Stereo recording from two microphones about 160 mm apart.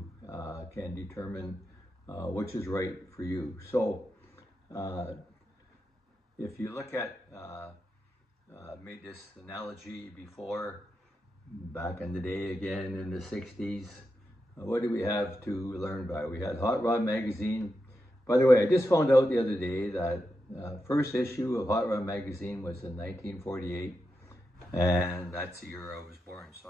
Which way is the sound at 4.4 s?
15° left (ahead or behind).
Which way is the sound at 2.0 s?
20° left (ahead or behind).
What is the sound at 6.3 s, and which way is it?
Speech, 15° left (ahead or behind).